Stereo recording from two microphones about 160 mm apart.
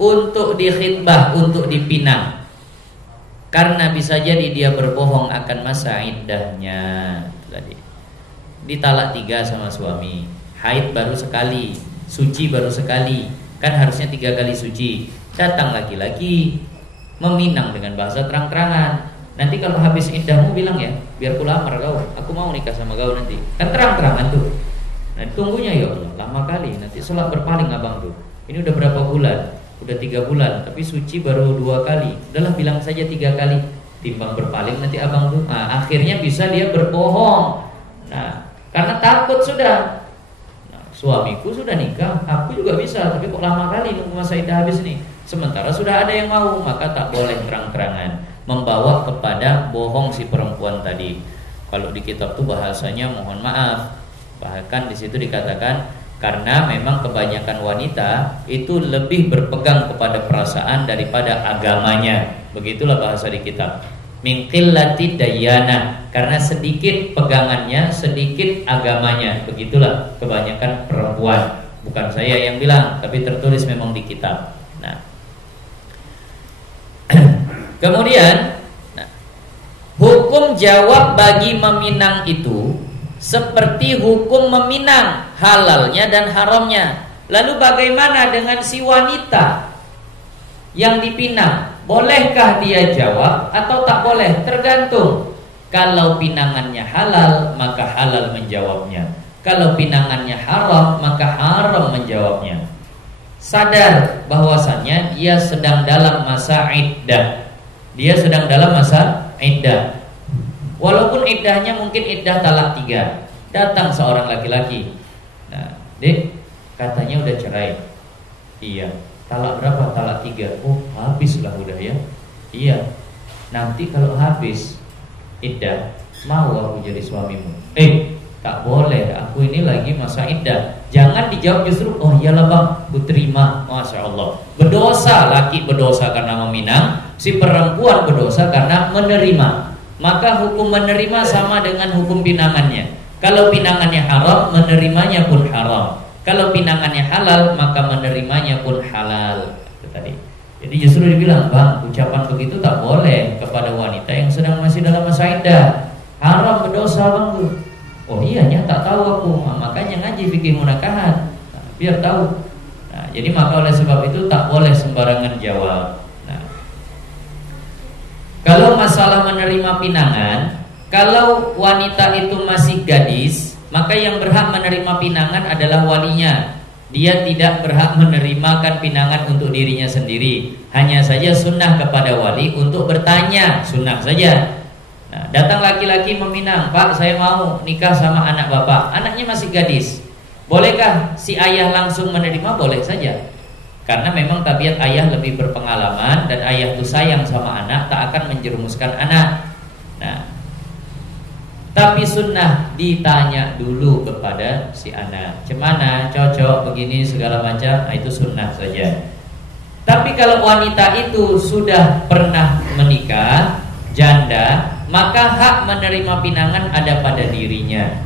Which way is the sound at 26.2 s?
50° left (ahead or behind).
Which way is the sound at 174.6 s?
50° left (ahead or behind).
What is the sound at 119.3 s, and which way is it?
A woman's voice, 50° left (ahead or behind).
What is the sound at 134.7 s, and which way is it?
A man's voice, 45° left (ahead or behind).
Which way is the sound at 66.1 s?
45° left (ahead or behind).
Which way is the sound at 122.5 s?
45° left (ahead or behind).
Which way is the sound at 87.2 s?
45° left (ahead or behind).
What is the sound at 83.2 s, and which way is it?
Speech, 40° left (ahead or behind).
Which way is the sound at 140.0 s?
45° left (ahead or behind).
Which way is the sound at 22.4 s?
45° left (ahead or behind).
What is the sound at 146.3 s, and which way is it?
A man's voice, 45° left (ahead or behind).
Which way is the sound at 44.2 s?
45° left (ahead or behind).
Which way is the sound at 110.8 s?
45° left (ahead or behind).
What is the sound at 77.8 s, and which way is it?
Music, 40° left (ahead or behind).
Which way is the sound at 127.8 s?
45° left (ahead or behind).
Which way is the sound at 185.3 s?
45° left (ahead or behind).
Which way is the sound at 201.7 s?
45° left (ahead or behind).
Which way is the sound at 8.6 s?
45° left (ahead or behind).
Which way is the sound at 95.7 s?
45° left (ahead or behind).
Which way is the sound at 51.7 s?
40° left (ahead or behind).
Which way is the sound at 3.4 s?
45° left (ahead or behind).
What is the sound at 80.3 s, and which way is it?
Music, 40° left (ahead or behind).